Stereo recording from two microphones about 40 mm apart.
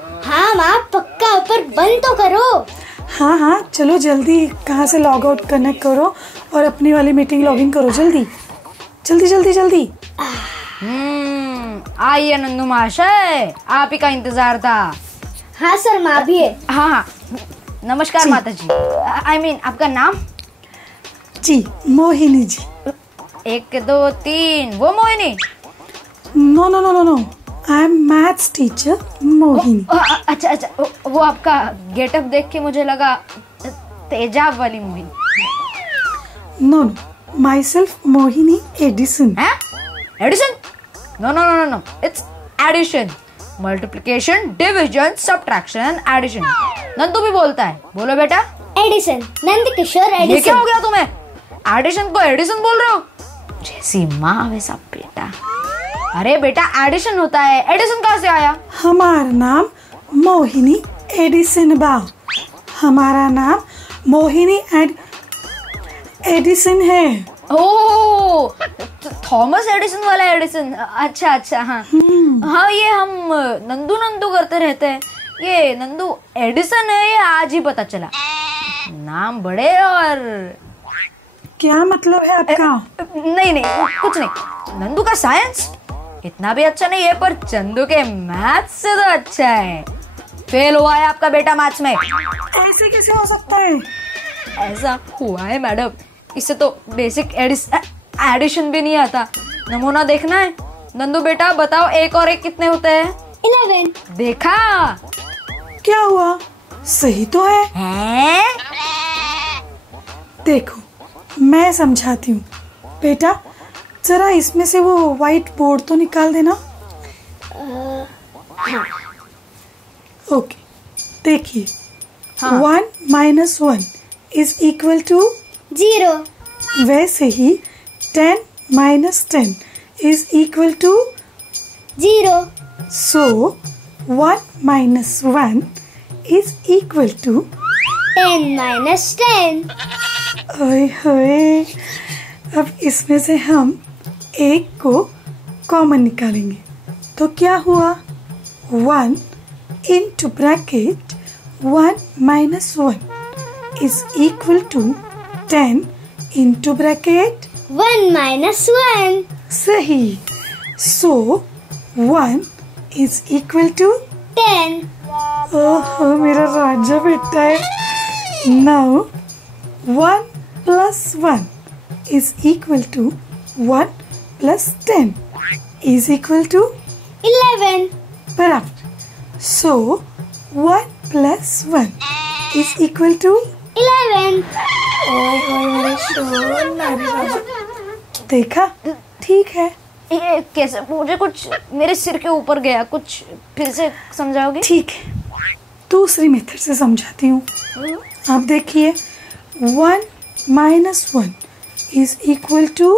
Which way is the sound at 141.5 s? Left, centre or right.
Centre.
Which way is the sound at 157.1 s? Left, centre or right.
Centre.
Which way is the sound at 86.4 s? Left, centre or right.
Centre.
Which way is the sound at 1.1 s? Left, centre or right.
Centre.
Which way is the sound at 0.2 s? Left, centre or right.
Centre.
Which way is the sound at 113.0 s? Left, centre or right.
Centre.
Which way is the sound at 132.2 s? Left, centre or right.
Right.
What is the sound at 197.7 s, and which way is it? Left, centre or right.
Speech, right.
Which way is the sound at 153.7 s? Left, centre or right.
Centre.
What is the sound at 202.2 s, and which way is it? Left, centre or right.
A woman's voice, centre.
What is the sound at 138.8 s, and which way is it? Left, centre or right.
Speech, centre.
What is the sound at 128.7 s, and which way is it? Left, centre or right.
A woman's voice, right.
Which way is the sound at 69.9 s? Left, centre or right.
Centre.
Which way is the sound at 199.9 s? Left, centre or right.
Right.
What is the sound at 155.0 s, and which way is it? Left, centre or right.
Insect, centre.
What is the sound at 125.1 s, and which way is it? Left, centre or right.
A woman's voice, right.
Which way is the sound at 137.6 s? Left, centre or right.
Centre.